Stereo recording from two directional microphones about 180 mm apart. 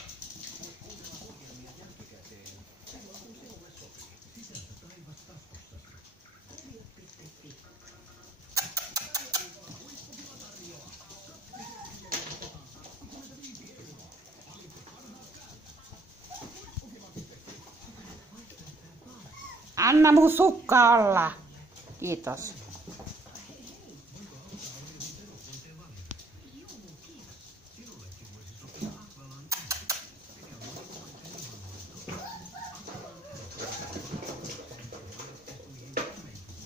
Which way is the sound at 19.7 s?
15° right (ahead or behind).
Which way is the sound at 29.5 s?
15° right (ahead or behind).